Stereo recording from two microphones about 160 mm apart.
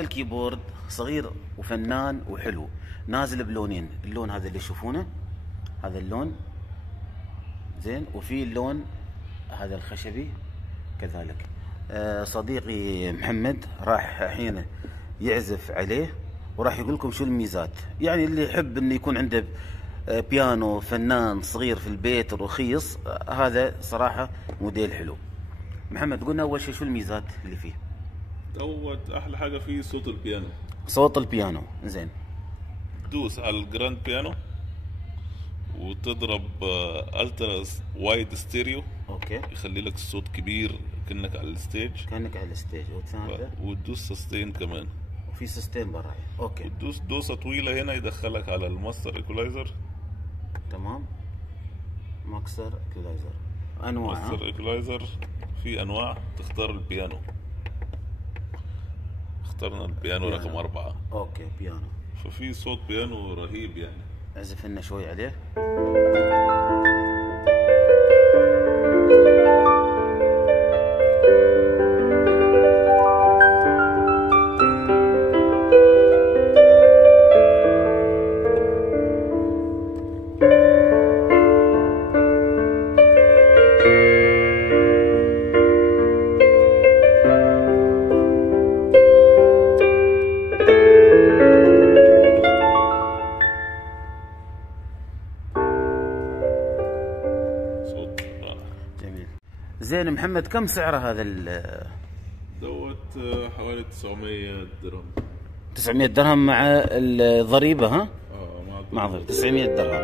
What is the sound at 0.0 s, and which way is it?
Speech, centre (ahead or behind).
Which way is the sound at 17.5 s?
Centre (ahead or behind).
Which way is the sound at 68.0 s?
25° right (ahead or behind).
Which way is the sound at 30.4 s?
25° right (ahead or behind).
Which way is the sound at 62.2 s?
75° right (ahead or behind).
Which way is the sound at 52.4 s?
20° left (ahead or behind).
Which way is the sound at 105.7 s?
25° right (ahead or behind).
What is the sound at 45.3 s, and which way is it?
Speech, 20° left (ahead or behind).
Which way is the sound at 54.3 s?
60° right (ahead or behind).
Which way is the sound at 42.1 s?
20° left (ahead or behind).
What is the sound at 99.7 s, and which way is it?
Speech, 15° right (ahead or behind).